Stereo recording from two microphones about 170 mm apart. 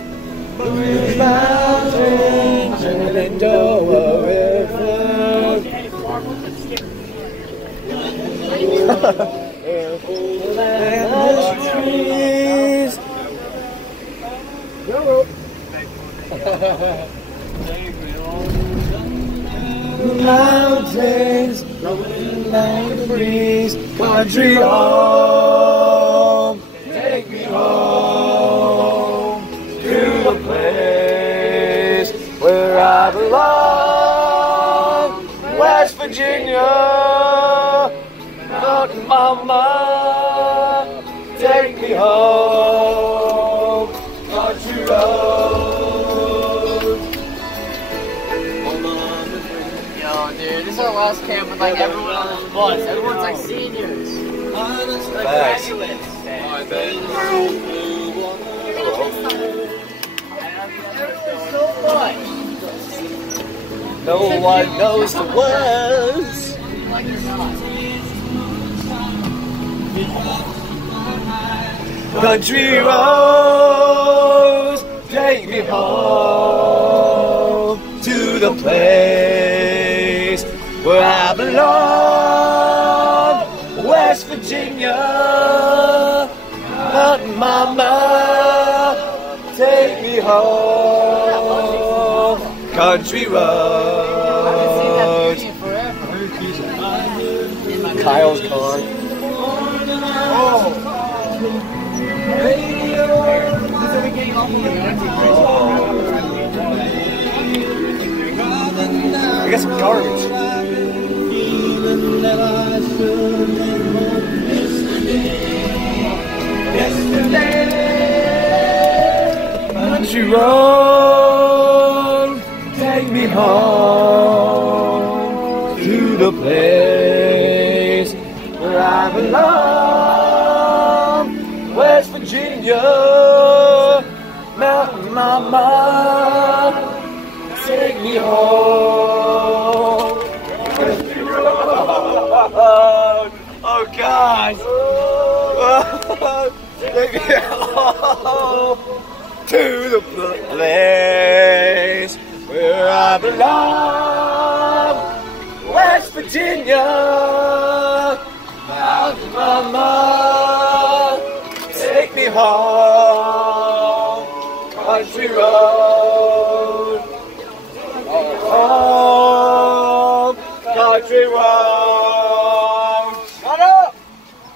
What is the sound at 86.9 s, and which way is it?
Vehicle, 5° right (ahead or behind).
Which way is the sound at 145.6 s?
5° left (ahead or behind).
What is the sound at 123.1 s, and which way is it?
Music, 20° right (ahead or behind).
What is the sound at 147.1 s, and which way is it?
Speech, 5° left (ahead or behind).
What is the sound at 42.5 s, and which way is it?
Chant, 10° right (ahead or behind).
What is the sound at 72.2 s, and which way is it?
Music, 10° right (ahead or behind).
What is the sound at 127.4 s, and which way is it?
Music, 30° right (ahead or behind).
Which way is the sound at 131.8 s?
25° right (ahead or behind).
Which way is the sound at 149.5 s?
Centre (ahead or behind).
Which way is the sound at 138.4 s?
20° right (ahead or behind).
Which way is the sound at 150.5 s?
10° right (ahead or behind).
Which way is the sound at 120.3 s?
10° right (ahead or behind).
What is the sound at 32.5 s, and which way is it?
Male singing, 10° right (ahead or behind).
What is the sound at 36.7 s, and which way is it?
Mantra, 10° right (ahead or behind).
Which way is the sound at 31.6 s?
10° right (ahead or behind).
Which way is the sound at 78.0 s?
Centre (ahead or behind).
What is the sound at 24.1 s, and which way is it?
A capella, 20° right (ahead or behind).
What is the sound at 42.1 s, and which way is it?
Chant, centre (ahead or behind).